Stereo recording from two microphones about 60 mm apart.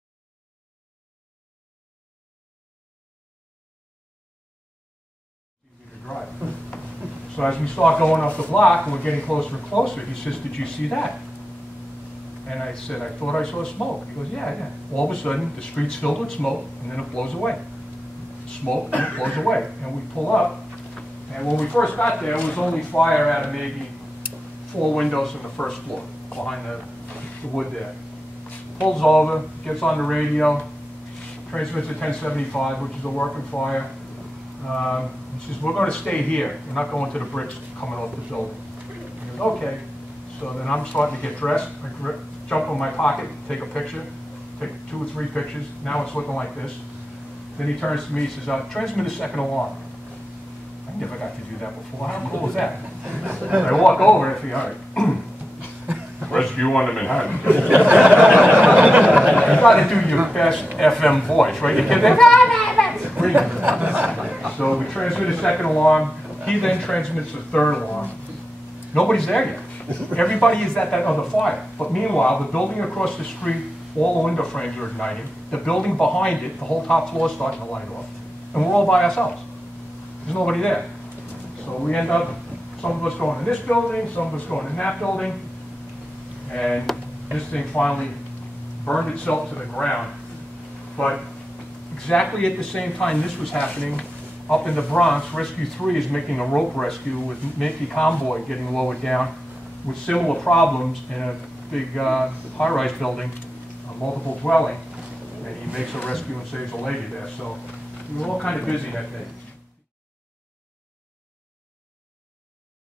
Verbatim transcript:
Drive. So as we start going up the block and we're getting closer and closer, he says, "Did you see that?" And I said, "I thought I saw smoke." He goes, "Yeah, yeah." All of a sudden, the street's filled with smoke, and then it blows away. Smoke, and it blows away. And we pull up, and when we first got there, it was only fire out of maybe four windows on the first floor, behind the, the wood there. Pulls over, gets on the radio, transmits to ten seventy-five, which is a working fire. Um, he says, "We're going to stay here. We're not going to the bricks coming off the building." He goes, "Okay." So then I'm starting to get dressed. I grip, jump in my pocket, take a picture, take two or three pictures. Now it's looking like this. Then he turns to me, he says, uh, "Transmit a second alarm." I never got to do that before. How cool is that? I walk over and I think, "All right, rescue one in Manhattan." You got to do your best F M voice, right? You can't So we transmit a second alarm. He then transmits a third alarm. Nobody's there yet. Everybody is at that other fire. But meanwhile, the building across the street, all the window frames are igniting. The building behind it, the whole top floor is starting to light off. And we're all by ourselves. There's nobody there. So we end up, some of us going in this building, some of us going in that building. And this thing finally burned itself to the ground. But exactly at the same time this was happening, up in the Bronx, Rescue three is making a rope rescue with Mickey Convoy getting lowered down with similar problems in a big uh, high-rise building, a multiple dwelling, and he makes a rescue and saves a lady there. So we were all kind of busy that day.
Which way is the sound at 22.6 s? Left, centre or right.
Centre.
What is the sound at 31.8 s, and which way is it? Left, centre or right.
Speech, centre.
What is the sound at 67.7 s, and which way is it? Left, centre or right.
Music, centre.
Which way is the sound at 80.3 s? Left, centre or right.
Centre.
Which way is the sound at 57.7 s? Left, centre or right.
Right.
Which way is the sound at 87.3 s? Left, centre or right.
Centre.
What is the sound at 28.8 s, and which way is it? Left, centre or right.
Speech, centre.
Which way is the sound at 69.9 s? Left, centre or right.
Centre.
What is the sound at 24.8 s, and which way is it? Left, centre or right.
Speech, centre.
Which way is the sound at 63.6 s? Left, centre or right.
Right.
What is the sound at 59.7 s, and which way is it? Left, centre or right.
A child's voice, centre.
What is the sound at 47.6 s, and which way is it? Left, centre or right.
Speech, centre.